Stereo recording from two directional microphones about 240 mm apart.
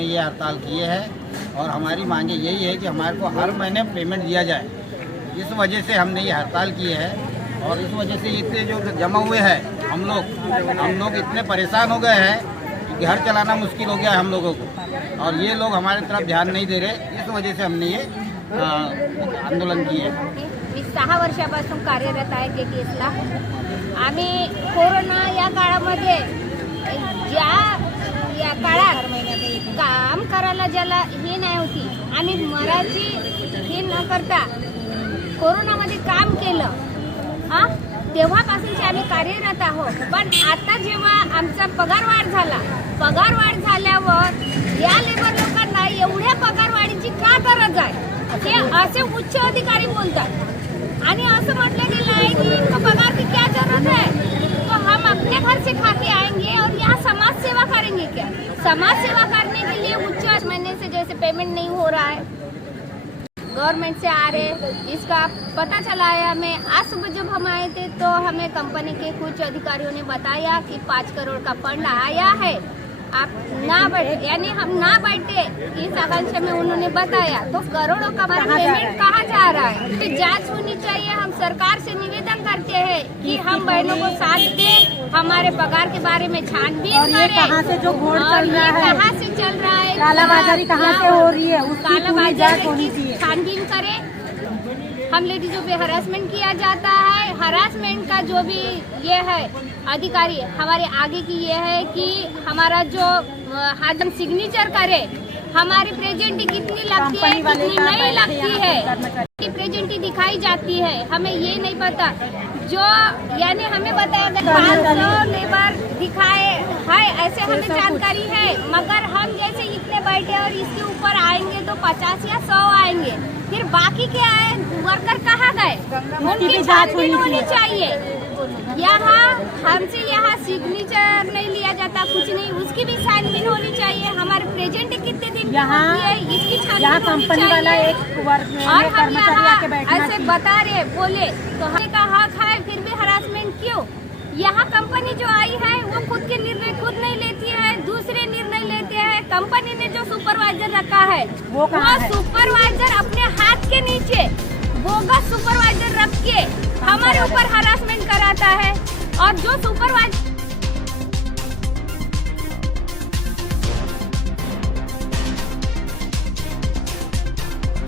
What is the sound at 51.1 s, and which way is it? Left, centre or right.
Speech, right.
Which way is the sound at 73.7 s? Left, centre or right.
Right.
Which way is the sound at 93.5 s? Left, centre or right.
Right.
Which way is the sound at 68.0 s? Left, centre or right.
Centre.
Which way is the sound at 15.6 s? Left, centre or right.
Centre.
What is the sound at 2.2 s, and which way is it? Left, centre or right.
Speech, right.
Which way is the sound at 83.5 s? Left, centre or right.
Centre.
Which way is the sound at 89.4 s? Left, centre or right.
Right.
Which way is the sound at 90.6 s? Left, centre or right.
Centre.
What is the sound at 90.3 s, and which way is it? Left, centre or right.
Speech, centre.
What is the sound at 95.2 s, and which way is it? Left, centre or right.
Speech, right.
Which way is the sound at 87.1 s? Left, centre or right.
Centre.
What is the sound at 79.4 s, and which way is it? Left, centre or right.
Speech, right.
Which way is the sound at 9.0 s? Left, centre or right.
Centre.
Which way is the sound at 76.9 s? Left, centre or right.
Right.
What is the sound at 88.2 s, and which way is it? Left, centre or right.
Speech, centre.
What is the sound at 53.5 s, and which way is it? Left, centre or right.
Vehicle, right.